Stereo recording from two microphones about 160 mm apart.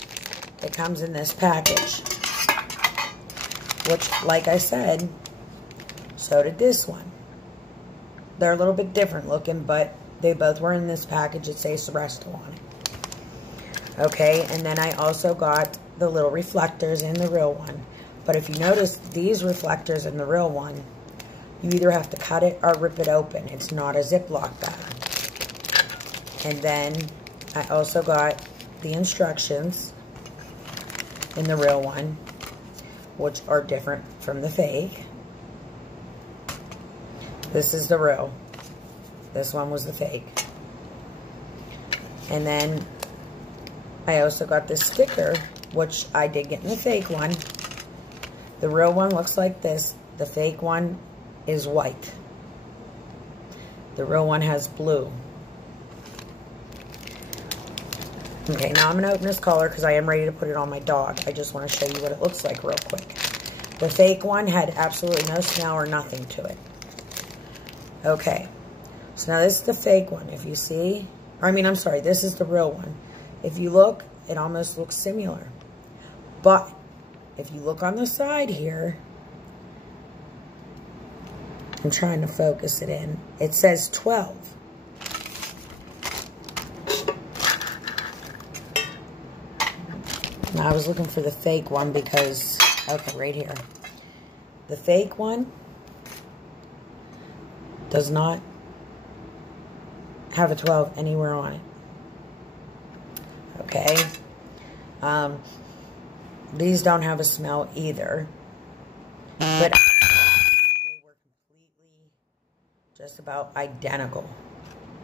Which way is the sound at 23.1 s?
25° right (ahead or behind).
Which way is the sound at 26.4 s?
25° right (ahead or behind).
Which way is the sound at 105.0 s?
25° right (ahead or behind).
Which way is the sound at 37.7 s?
25° right (ahead or behind).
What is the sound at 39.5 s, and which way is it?
Speech, 25° right (ahead or behind).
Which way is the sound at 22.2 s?
25° right (ahead or behind).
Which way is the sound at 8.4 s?
30° right (ahead or behind).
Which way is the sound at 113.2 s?
25° right (ahead or behind).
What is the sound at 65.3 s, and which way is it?
Speech, 5° right (ahead or behind).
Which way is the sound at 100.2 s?
30° right (ahead or behind).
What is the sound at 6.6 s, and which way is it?
Speech, 25° right (ahead or behind).